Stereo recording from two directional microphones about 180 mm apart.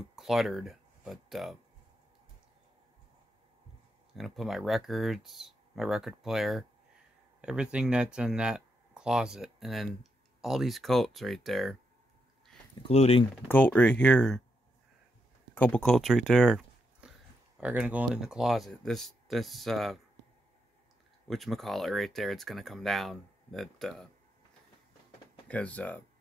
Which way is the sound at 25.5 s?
5° left (ahead or behind).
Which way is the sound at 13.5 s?
10° left (ahead or behind).